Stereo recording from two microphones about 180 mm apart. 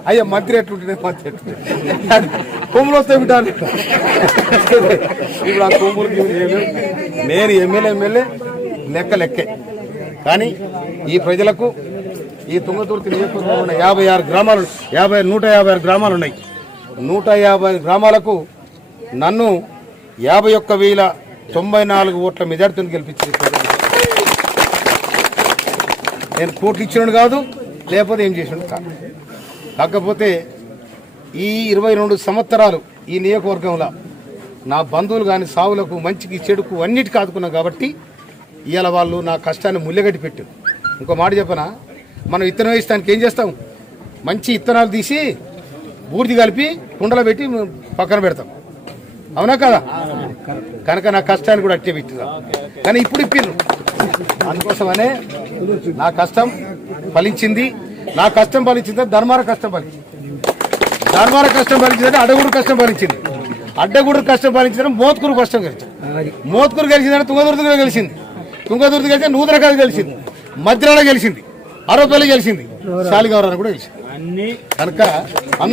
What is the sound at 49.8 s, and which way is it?
A man's voice, 30° right (ahead or behind).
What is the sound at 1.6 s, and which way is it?
Speech, 55° right (ahead or behind).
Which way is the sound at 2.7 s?
Centre (ahead or behind).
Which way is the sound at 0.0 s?
Centre (ahead or behind).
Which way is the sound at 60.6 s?
60° right (ahead or behind).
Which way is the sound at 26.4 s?
Centre (ahead or behind).